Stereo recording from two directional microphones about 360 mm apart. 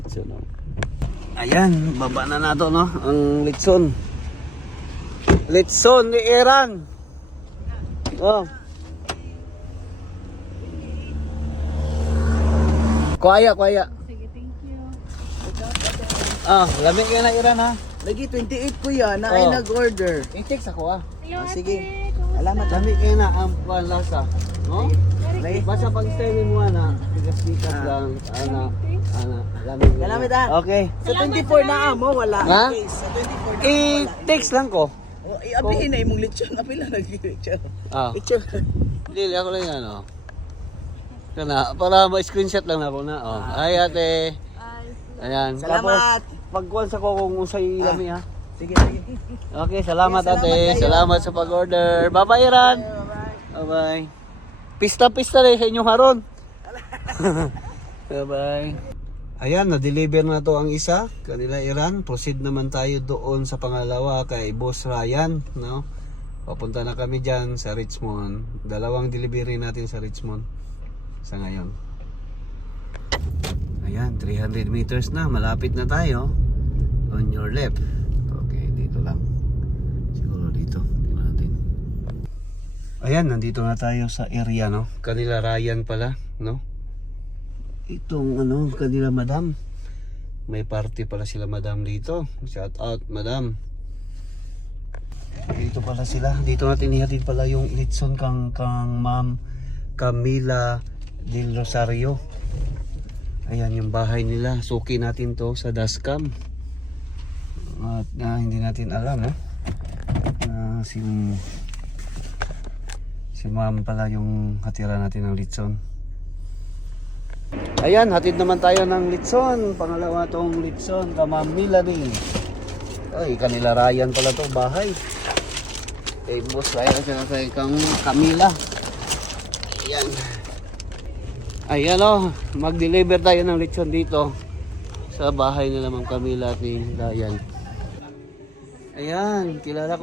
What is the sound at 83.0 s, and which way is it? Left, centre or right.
Speech, centre.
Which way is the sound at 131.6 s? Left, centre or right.
Centre.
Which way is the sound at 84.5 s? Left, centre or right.
Centre.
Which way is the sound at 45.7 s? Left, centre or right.
Centre.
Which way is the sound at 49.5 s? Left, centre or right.
Centre.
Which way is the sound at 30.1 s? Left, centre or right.
Centre.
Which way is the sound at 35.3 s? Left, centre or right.
Left.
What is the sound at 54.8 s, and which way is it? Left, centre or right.
Speech, centre.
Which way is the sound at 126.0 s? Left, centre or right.
Centre.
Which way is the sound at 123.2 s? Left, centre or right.
Centre.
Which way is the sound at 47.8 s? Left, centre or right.
Left.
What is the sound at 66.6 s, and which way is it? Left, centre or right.
Speech, centre.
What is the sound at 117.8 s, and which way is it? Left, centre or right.
Speech, centre.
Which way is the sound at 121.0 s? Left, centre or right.
Centre.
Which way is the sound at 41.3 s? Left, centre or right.
Centre.